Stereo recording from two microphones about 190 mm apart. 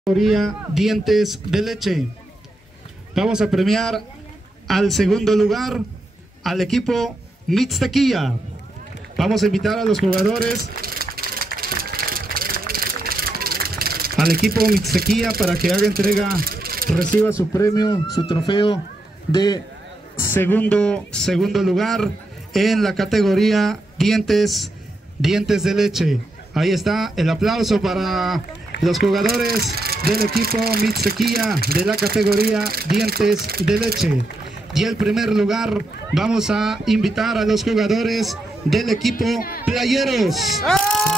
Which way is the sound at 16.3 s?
50° right (ahead or behind).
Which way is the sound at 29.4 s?
55° right (ahead or behind).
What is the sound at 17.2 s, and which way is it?
A man's voice, 15° left (ahead or behind).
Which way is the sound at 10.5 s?
50° right (ahead or behind).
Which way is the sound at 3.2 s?
5° right (ahead or behind).